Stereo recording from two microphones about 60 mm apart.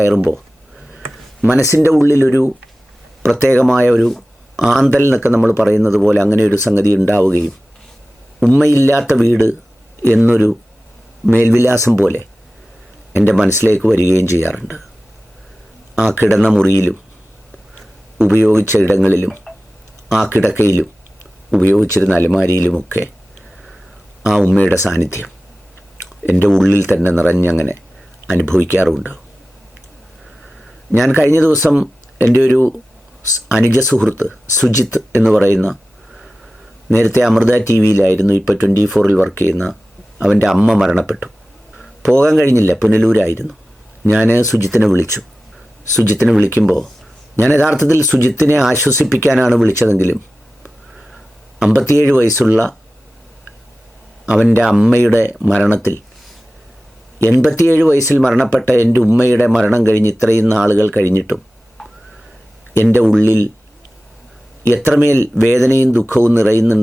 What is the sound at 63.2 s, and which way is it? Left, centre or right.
Speech, right.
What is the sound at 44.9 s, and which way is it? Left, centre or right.
Speech, right.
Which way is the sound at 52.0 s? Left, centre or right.
Right.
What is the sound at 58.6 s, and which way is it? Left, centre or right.
Speech, right.